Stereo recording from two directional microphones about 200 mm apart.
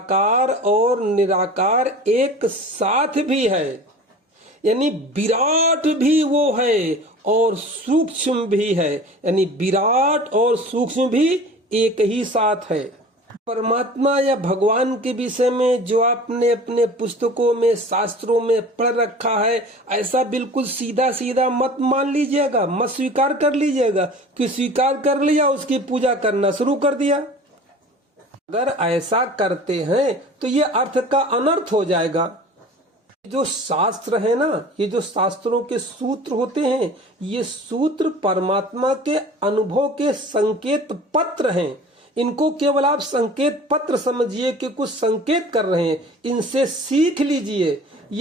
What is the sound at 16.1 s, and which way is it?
Speech, 35° right (ahead or behind).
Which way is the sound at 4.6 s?
35° right (ahead or behind).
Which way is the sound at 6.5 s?
40° right (ahead or behind).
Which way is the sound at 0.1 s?
35° right (ahead or behind).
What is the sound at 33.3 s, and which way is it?
Speech, 25° right (ahead or behind).